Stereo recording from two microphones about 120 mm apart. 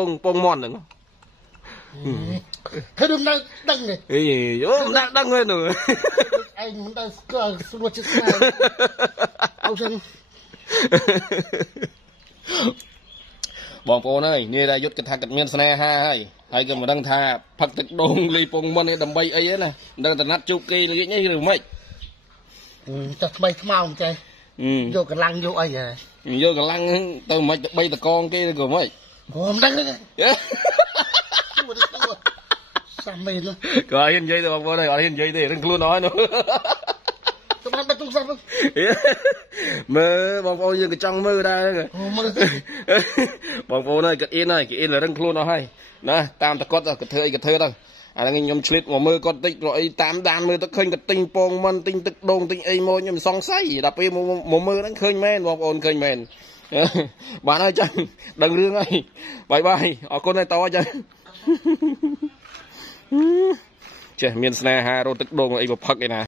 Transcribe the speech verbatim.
pong pong mòn nữa thế đừng đang đăng này ê đang đăng lên rồi anh đang cười xuống một chiếc xe ông xem bọn cô này nè đây dốt cái thằng cật miên xe ha hay hay cái mà đang thà phật tịch đồn li pong mòn này đầm bay ấy này đang tận nát chụp kia như thế rồi mấy chặt bay mau không chơi vô cái lăng vô ấy vậy vô cái lăng từ mấy bay từ con kia rồi mấy hôm đang xăm mền luôn rồi hiền dây rồi bọn cô này gọi hiền dây thì đừng luôn nói nữa mơ bọn cô như cái trong mơ đây rồi bọn cô này cái yên này cái yên là đừng luôn nó hay nè tam ta cốt rồi cái thơ cái thơ đâu à là nhom slip mà mơ con tích rồi tám đàn mơ ta khơi cái tinh pong man tinh tức đôn tinh ai môi nhom song say đập đi một mơ nó khơi men bọn cô khơi men bạn ơi chẳng đừng rương ơi bye bye ở con này to chứ trẻ miền Sna ha rồi tức đôn ấy một phật này nè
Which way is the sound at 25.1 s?
20° left (ahead or behind).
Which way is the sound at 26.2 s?
45° left (ahead or behind).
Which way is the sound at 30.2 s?
40° left (ahead or behind).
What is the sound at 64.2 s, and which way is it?
Speech, 15° left (ahead or behind).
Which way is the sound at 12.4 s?
40° left (ahead or behind).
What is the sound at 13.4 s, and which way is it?
A man's voice, 40° left (ahead or behind).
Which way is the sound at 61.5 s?
30° left (ahead or behind).